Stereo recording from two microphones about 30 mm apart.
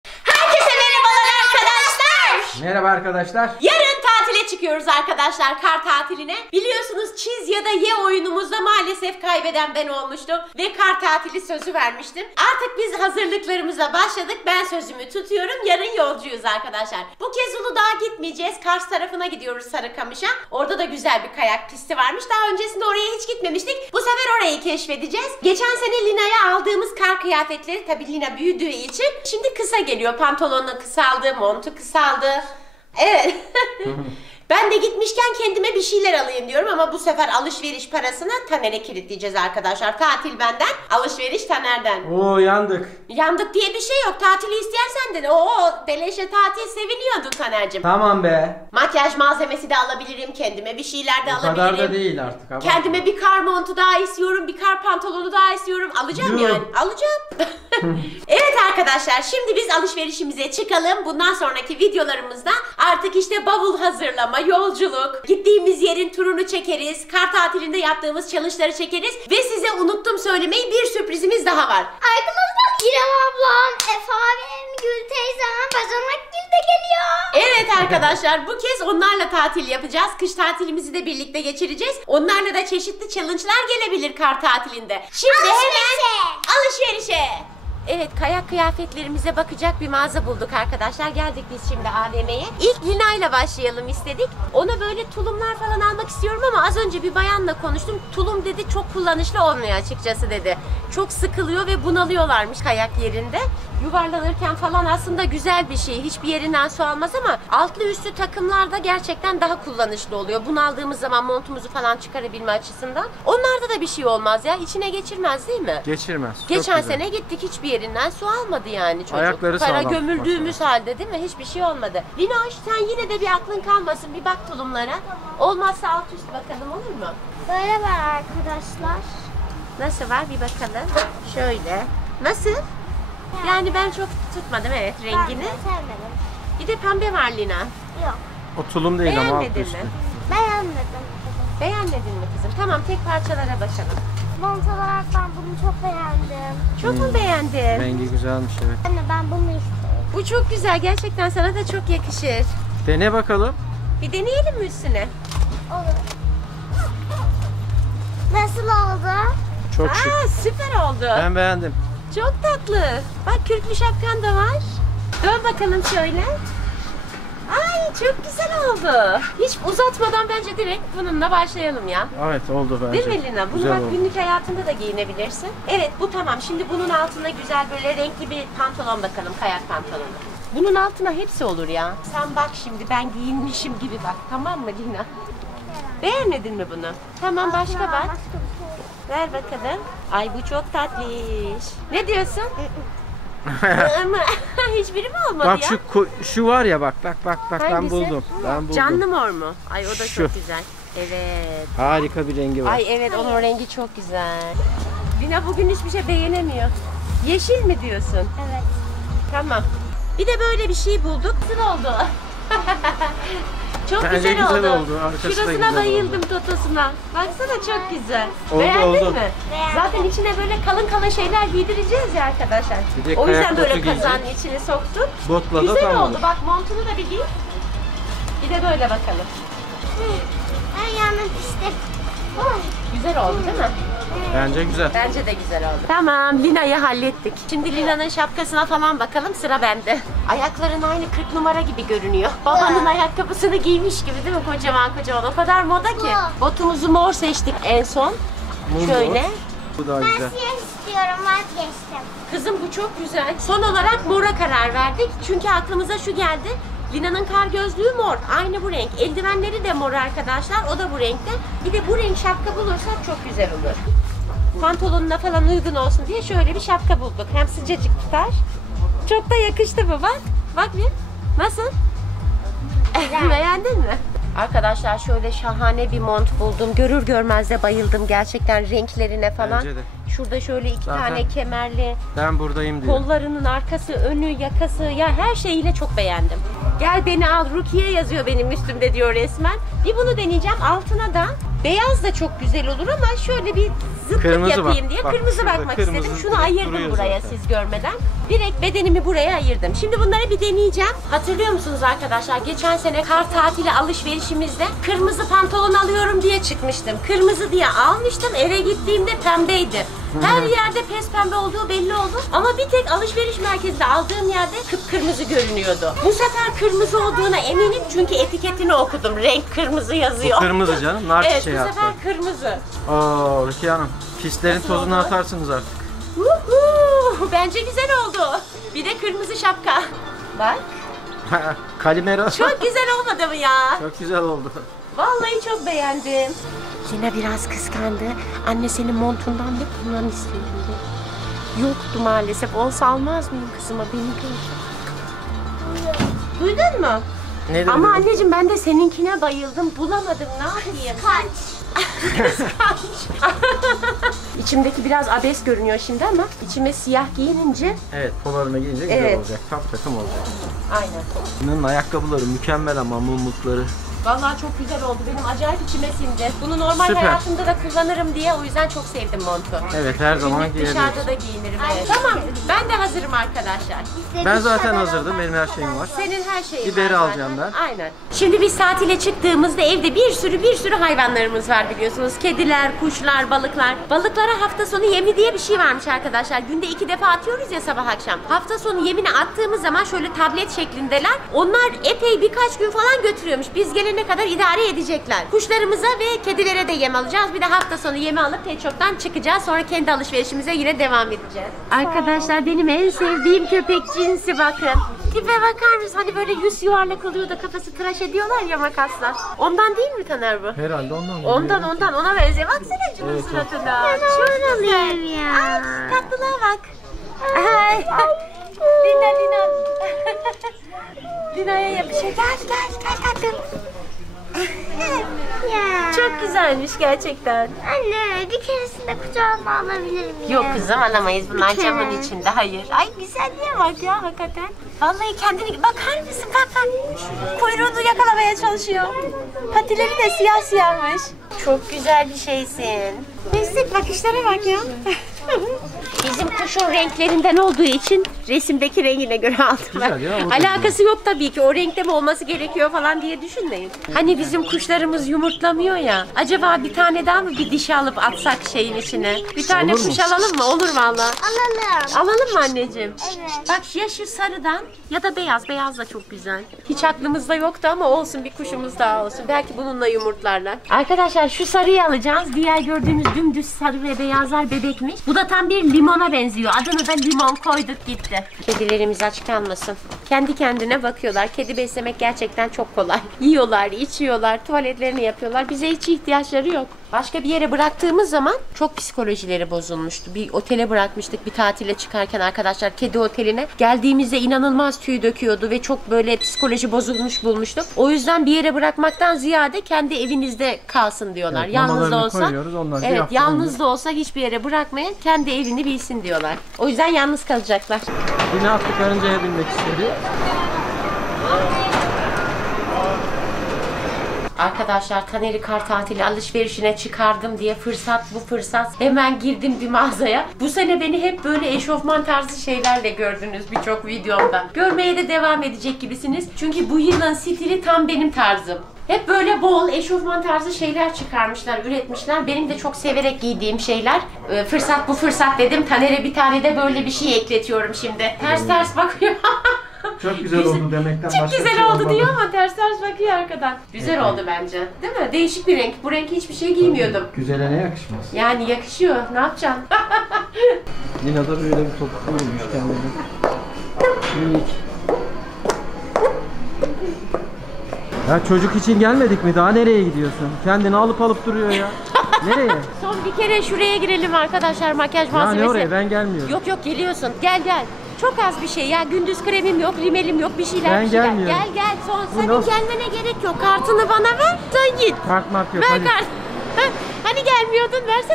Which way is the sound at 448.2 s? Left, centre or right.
Left.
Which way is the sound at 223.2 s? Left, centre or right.
Left.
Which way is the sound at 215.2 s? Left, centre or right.
Left.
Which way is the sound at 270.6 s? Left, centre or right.
Centre.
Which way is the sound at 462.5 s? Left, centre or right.
Centre.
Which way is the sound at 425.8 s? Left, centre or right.
Centre.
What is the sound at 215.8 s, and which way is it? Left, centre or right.
A woman's voice, left.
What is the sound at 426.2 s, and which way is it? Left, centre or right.
Speech, right.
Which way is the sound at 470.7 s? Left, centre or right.
Centre.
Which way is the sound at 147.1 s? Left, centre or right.
Right.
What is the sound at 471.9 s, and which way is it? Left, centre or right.
A woman's voice, left.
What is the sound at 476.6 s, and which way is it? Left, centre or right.
A woman's voice, centre.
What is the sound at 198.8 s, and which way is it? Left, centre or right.
Speech, left.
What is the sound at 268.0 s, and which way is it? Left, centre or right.
Speech, left.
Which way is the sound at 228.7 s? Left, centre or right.
Left.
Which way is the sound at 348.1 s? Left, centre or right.
Right.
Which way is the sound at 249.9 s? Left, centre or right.
Left.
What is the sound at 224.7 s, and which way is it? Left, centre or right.
A woman's voice, left.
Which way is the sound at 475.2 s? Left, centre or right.
Left.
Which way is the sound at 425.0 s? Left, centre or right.
Centre.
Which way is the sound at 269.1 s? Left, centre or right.
Left.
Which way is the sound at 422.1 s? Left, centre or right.
Right.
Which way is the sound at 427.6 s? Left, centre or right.
Centre.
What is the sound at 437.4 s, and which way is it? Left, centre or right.
Speech, centre.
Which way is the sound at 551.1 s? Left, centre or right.
Centre.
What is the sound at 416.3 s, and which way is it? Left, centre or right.
Children playing, right.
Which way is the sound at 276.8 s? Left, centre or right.
Left.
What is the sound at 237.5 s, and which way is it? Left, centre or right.
A woman's voice, centre.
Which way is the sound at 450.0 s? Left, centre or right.
Centre.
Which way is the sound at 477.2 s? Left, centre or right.
Left.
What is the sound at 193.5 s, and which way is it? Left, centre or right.
Speech, centre.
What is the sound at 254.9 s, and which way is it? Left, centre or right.
A woman's voice, centre.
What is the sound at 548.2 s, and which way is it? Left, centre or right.
A woman's voice, centre.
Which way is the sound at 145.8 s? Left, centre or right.
Centre.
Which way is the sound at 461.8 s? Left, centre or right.
Centre.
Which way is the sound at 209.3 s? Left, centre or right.
Left.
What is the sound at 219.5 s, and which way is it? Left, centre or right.
Speech, centre.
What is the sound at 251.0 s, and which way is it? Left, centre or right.
A woman's voice, centre.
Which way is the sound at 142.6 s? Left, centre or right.
Centre.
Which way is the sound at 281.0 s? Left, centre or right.
Left.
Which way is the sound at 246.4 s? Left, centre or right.
Centre.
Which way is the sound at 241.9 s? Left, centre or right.
Centre.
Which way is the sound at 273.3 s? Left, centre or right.
Right.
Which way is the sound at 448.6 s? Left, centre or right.
Left.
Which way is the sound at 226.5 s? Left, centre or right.
Centre.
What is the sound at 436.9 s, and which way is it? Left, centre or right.
A woman's voice, centre.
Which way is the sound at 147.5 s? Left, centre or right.
Right.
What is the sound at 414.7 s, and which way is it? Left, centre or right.
Speech, left.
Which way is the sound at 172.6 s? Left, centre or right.
Centre.